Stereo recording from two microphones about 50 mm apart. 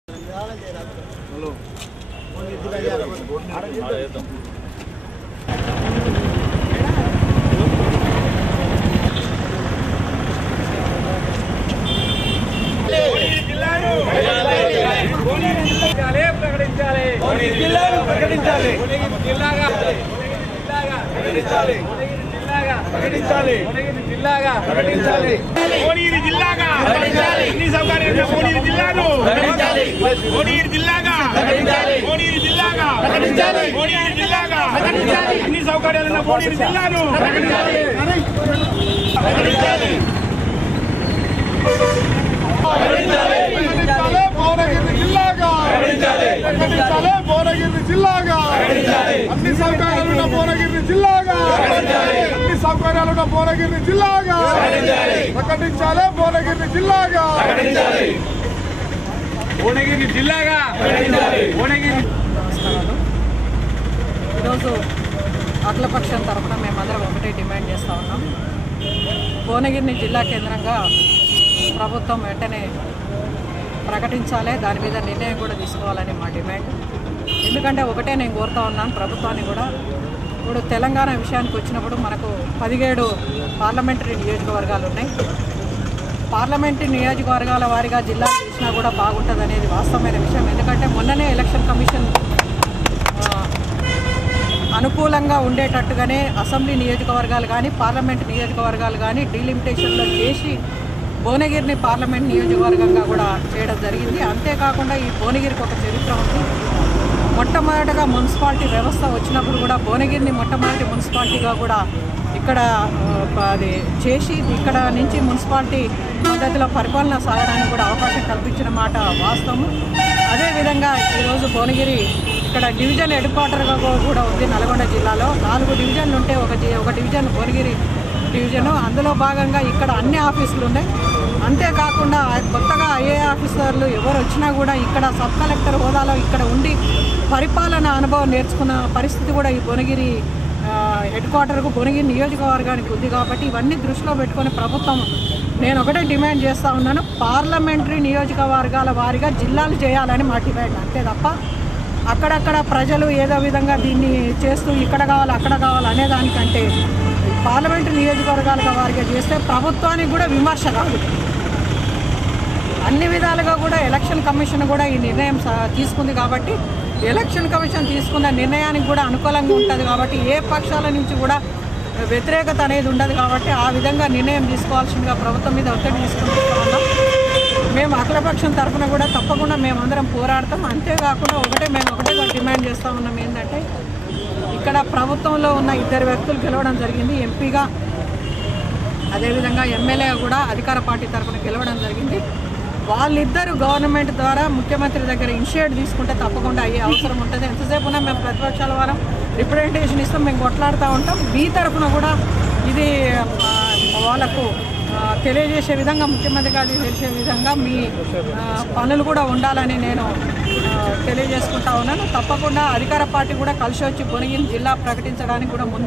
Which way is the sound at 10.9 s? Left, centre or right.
Right.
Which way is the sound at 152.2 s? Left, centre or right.
Centre.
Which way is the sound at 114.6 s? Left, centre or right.
Centre.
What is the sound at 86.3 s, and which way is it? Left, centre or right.
Speech, centre.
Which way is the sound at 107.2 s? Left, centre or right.
Centre.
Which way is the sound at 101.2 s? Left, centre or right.
Centre.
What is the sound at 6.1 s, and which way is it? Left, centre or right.
Vehicle, right.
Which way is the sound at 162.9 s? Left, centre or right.
Centre.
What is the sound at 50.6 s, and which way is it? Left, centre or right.
Vehicle, centre.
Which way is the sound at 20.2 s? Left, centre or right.
Centre.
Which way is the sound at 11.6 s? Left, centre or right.
Centre.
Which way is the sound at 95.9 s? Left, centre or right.
Centre.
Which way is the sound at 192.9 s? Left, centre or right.
Centre.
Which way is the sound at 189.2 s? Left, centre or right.
Centre.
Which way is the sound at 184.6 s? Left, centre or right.
Centre.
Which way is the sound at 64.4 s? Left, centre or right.
Centre.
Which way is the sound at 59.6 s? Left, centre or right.
Centre.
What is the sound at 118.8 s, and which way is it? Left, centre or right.
Speech, right.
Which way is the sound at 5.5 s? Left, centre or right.
Right.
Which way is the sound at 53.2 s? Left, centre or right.
Centre.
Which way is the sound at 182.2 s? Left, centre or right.
Centre.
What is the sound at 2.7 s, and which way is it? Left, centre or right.
Speech, centre.